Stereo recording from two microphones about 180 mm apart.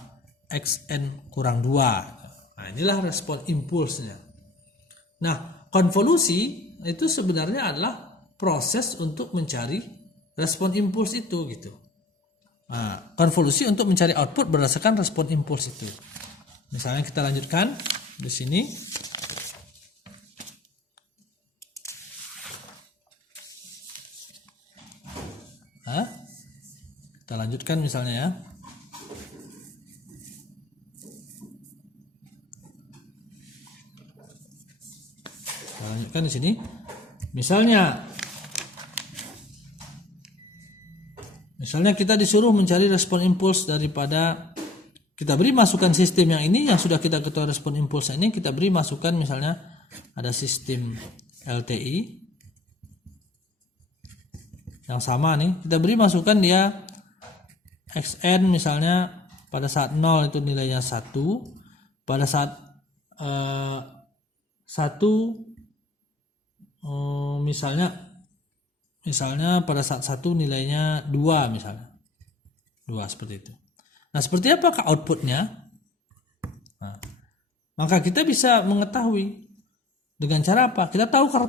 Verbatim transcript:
X N kurang dua. Nah, inilah respon impulsnya. Nah, konvolusi itu sebenarnya adalah proses untuk mencari respon impuls itu gitu. Nah, konvolusi untuk mencari output berdasarkan respon impuls itu. Misalnya kita lanjutkan di sini. Nah, kita lanjutkan misalnya ya. Kita lanjutkan di sini. Misalnya Misalnya kita disuruh mencari respon impuls daripada, kita beri masukan sistem yang ini yang sudah kita ketahui respon impulsnya ini, kita beri masukan misalnya ada sistem L T I yang sama nih, kita beri masukan dia X N misalnya pada saat nol itu nilainya satu, pada saat uh, satu uh, misalnya Misalnya pada saat satu nilainya dua misalnya. dua seperti itu. Nah, seperti apakah outputnya? Nah, maka kita bisa mengetahui dengan cara apa? Kita tahu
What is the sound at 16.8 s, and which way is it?
Speech, 60° left (ahead or behind).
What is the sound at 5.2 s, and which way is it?
Speech, 55° left (ahead or behind).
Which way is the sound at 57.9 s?
45° left (ahead or behind).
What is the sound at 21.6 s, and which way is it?
Computer keyboard, 15° left (ahead or behind).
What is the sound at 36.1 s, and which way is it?
Speech, 50° left (ahead or behind).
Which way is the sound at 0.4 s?
55° left (ahead or behind).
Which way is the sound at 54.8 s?
40° left (ahead or behind).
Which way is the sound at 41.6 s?
40° left (ahead or behind).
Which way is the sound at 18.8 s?
20° left (ahead or behind).